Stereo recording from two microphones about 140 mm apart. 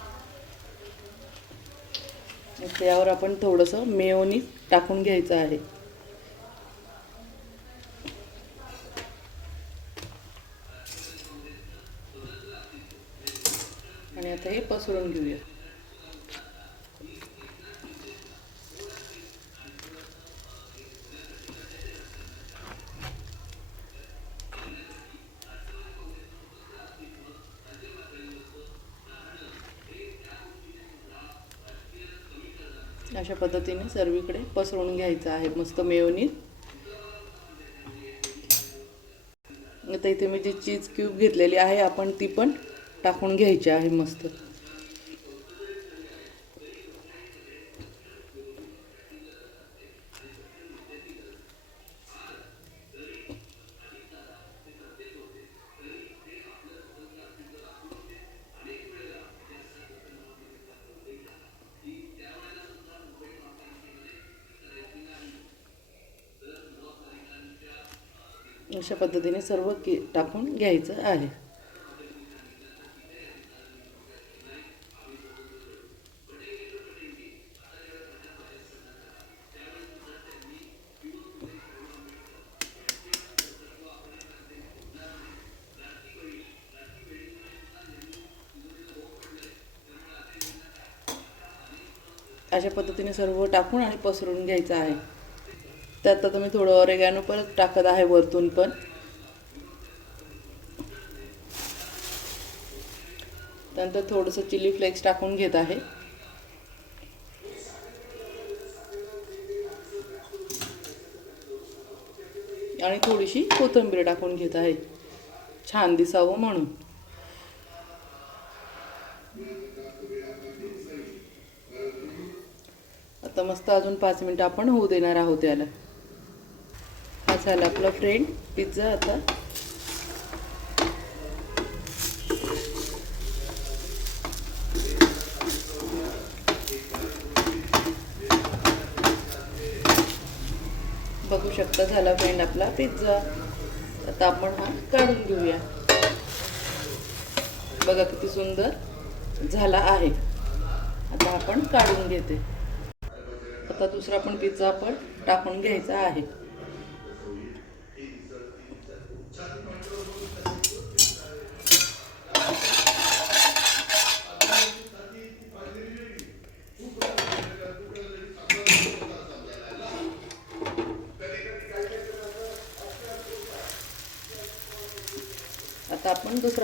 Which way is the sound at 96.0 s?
50° left (ahead or behind).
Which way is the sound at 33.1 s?
50° left (ahead or behind).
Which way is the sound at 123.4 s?
45° left (ahead or behind).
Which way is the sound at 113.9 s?
55° left (ahead or behind).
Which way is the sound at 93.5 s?
55° left (ahead or behind).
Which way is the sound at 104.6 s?
60° left (ahead or behind).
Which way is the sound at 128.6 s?
55° left (ahead or behind).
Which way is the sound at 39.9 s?
45° left (ahead or behind).